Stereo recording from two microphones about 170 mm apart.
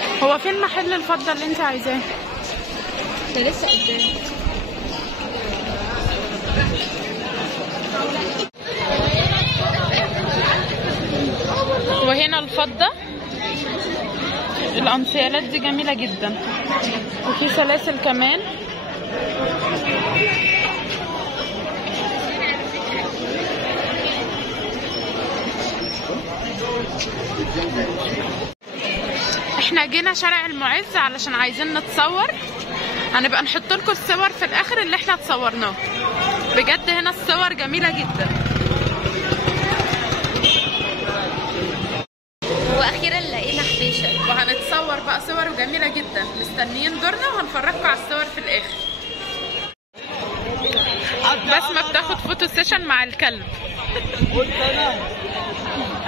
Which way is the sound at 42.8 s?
Centre (ahead or behind).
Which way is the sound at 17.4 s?
20° right (ahead or behind).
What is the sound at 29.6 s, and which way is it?
A woman's voice, centre (ahead or behind).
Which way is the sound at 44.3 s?
20° right (ahead or behind).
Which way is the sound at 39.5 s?
Centre (ahead or behind).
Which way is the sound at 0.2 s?
Centre (ahead or behind).